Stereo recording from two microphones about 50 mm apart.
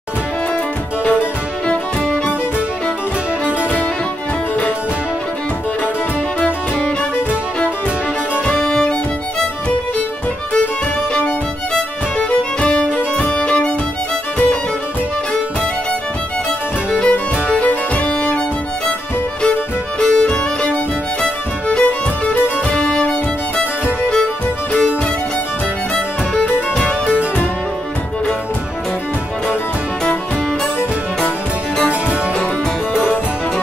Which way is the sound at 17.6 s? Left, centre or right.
Left.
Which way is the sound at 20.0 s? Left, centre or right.
Centre.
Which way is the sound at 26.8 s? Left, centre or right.
Left.